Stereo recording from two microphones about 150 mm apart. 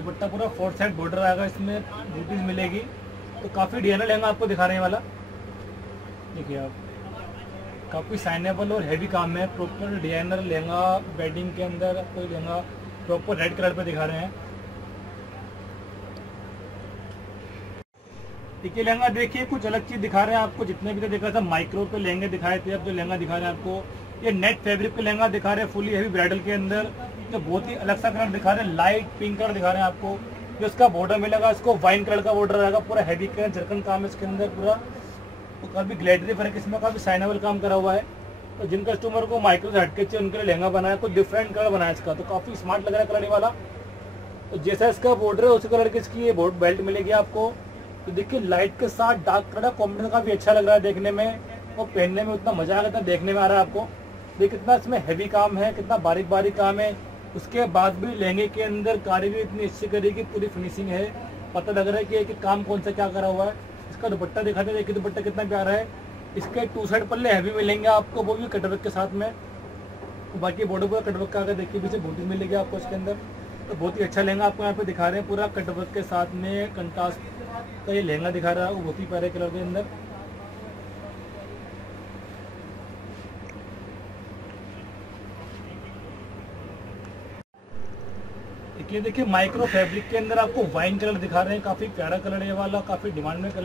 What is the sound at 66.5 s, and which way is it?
Speech, 10° right (ahead or behind).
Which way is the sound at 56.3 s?
5° right (ahead or behind).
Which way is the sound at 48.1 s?
20° right (ahead or behind).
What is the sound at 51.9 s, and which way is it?
Speech, 25° right (ahead or behind).